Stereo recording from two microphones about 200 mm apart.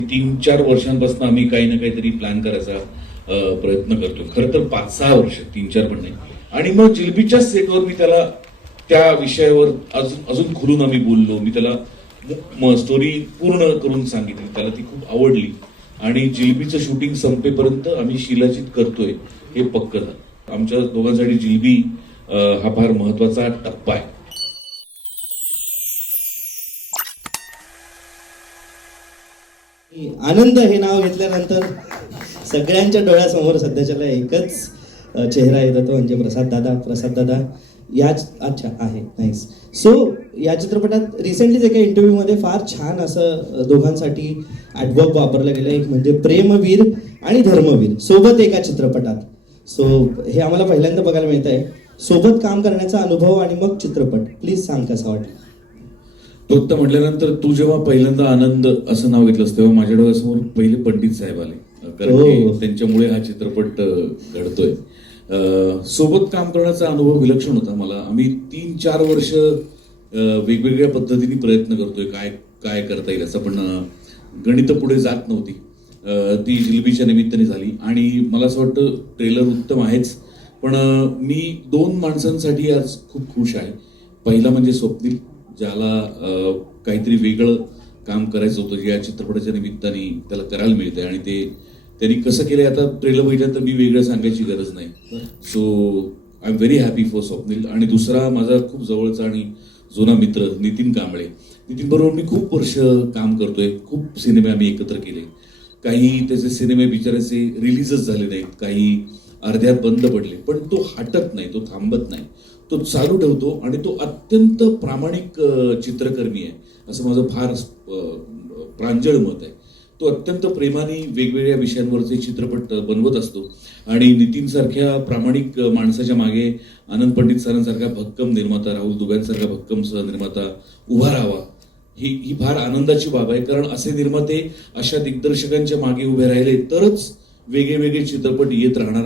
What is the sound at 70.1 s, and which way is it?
A man's voice, 55° right (ahead or behind).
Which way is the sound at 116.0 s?
55° right (ahead or behind).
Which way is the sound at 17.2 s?
40° right (ahead or behind).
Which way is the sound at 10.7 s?
40° right (ahead or behind).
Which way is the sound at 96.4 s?
55° right (ahead or behind).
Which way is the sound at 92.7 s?
55° right (ahead or behind).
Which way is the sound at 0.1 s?
40° right (ahead or behind).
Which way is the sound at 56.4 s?
55° right (ahead or behind).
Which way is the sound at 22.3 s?
40° right (ahead or behind).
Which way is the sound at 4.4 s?
40° right (ahead or behind).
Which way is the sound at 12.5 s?
40° right (ahead or behind).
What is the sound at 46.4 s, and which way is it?
A man's voice, 55° right (ahead or behind).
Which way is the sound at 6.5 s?
40° right (ahead or behind).